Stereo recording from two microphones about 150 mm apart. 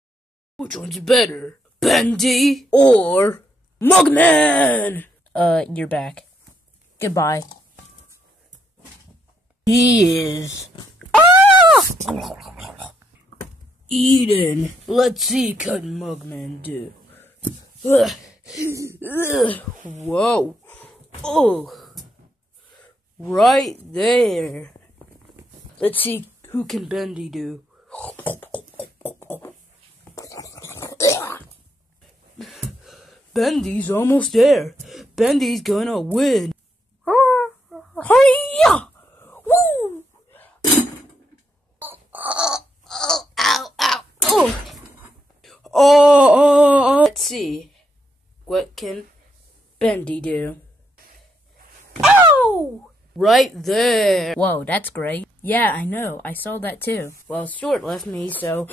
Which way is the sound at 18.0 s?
Centre (ahead or behind).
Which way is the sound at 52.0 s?
5° right (ahead or behind).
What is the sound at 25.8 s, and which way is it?
A woman's voice, 10° left (ahead or behind).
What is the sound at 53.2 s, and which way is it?
Speech, centre (ahead or behind).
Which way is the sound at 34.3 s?
Centre (ahead or behind).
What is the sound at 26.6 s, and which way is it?
Speech, centre (ahead or behind).